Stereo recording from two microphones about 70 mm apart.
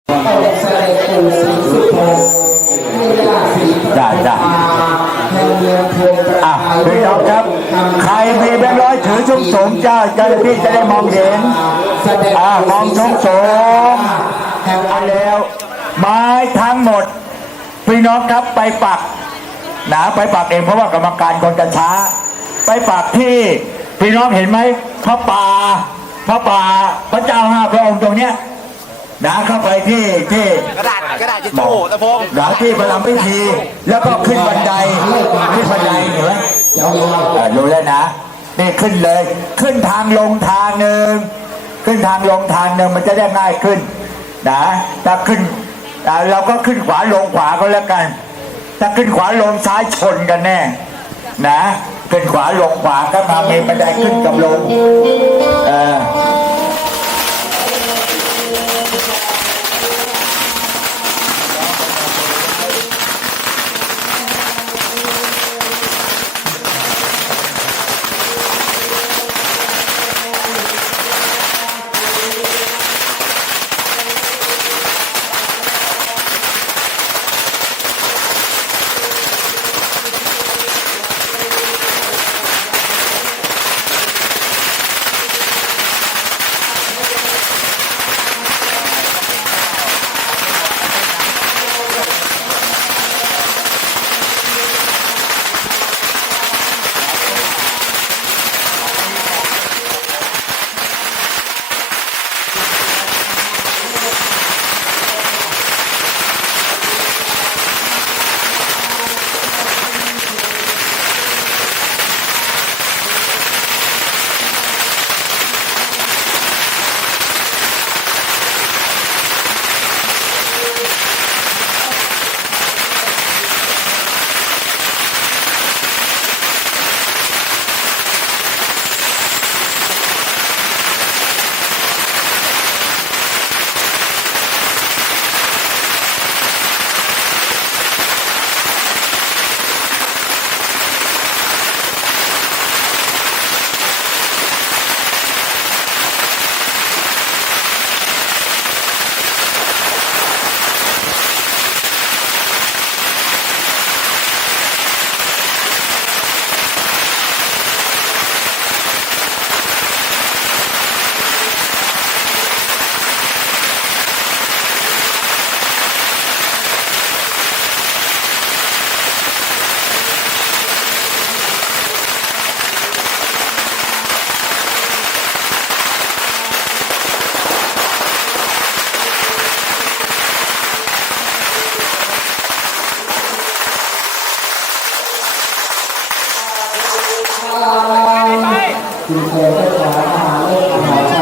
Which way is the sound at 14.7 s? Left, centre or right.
Centre.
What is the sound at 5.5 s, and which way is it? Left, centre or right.
Music, left.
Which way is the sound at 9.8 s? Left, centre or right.
Centre.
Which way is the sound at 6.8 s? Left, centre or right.
Centre.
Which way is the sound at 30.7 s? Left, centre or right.
Left.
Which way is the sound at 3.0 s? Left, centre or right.
Left.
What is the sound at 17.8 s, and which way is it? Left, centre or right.
A man's voice, centre.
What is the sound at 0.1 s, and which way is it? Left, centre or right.
Chatter, centre.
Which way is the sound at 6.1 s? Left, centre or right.
Left.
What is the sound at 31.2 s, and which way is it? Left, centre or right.
Speech, left.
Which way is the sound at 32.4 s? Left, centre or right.
Right.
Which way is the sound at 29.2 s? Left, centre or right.
Right.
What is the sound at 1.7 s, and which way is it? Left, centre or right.
A man's voice, centre.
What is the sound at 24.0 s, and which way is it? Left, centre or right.
A man's voice, centre.